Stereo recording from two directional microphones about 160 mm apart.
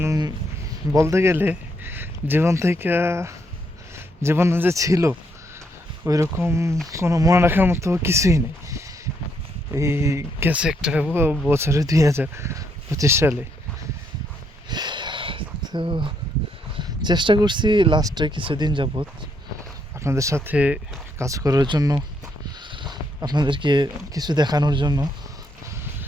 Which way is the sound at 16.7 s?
30° right (ahead or behind).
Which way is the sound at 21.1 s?
20° right (ahead or behind).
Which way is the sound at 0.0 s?
20° right (ahead or behind).